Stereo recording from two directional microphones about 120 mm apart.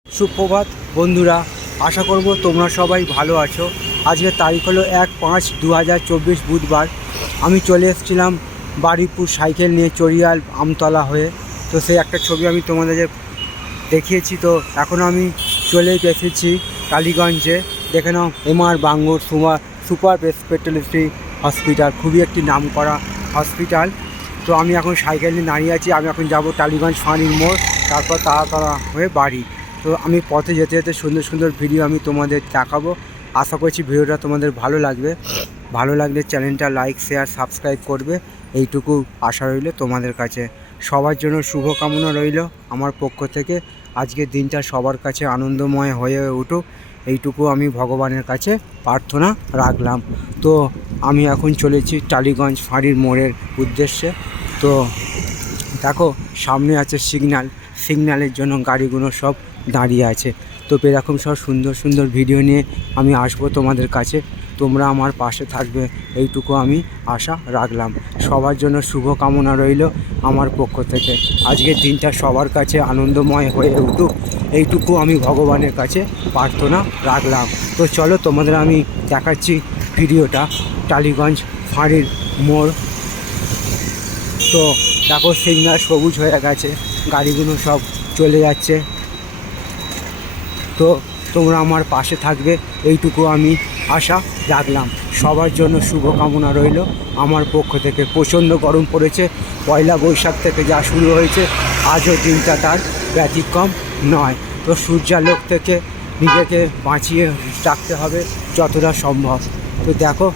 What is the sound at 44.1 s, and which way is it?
Speech, 35° left (ahead or behind).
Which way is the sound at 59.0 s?
60° left (ahead or behind).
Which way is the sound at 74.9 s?
90° left.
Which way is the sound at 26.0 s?
5° left (ahead or behind).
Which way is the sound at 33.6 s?
40° left (ahead or behind).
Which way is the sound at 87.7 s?
50° left (ahead or behind).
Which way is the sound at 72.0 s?
80° left.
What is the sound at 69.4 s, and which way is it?
Speech, 65° left (ahead or behind).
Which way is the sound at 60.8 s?
50° left (ahead or behind).